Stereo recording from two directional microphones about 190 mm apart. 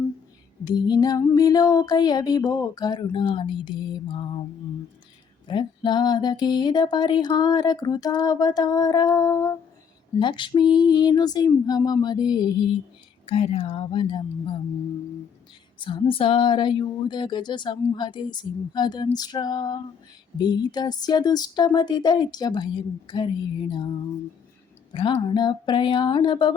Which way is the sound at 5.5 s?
25° left (ahead or behind).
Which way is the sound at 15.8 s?
25° left (ahead or behind).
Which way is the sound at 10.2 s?
25° left (ahead or behind).